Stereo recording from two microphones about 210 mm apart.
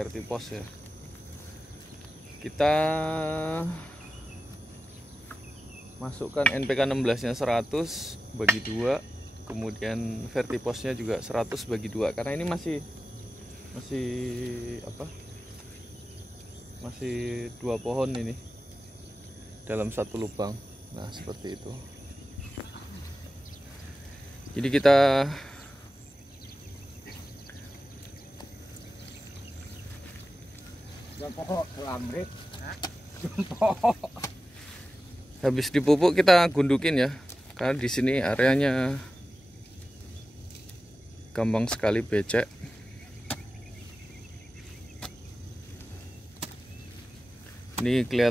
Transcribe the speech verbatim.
Seperti pos ya. Kita masukkan N P K enam belas nya seratus bagi dua, kemudian vertiposnya juga seratus bagi dua, karena ini masih masih apa masih dua pohon ini dalam satu lubang. Nah seperti itu. Jadi kita habis dipupuk kita gundukin ya, karena di sini areanya gampang sekali becek. Ini kelihatan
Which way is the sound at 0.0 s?
Centre (ahead or behind).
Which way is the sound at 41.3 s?
5° left (ahead or behind).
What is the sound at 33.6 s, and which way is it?
Speech, centre (ahead or behind).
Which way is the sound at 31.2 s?
15° left (ahead or behind).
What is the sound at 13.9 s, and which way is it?
Speech, centre (ahead or behind).